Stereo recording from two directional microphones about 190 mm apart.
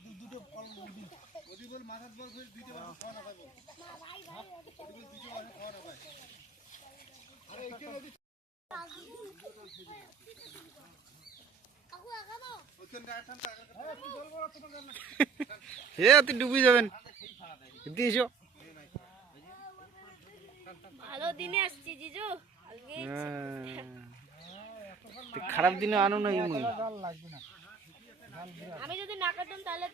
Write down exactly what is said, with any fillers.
দুটো কল ওদি ওদি বল মাথার বল ফের দুইটা খাওয়া না পাবো ভাই ভাই ওদি বল দুইটা খাওয়া না পাই আরে একে ওদি কাকু আগামো ওখান থেকে ঠান্ডা আরে কি বলবো তোমার না হে আপনি ডুবে যাবেন এদিকে এসো ভালো দিনে আসছি জিজু আজকে খারাপ দিনে আনো না এই মই আমি যদি না কাটতাম তাহলে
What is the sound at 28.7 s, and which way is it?
Speech, 10° right (ahead or behind).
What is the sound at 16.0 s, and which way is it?
Speech, 5° left (ahead or behind).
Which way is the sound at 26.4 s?
15° right (ahead or behind).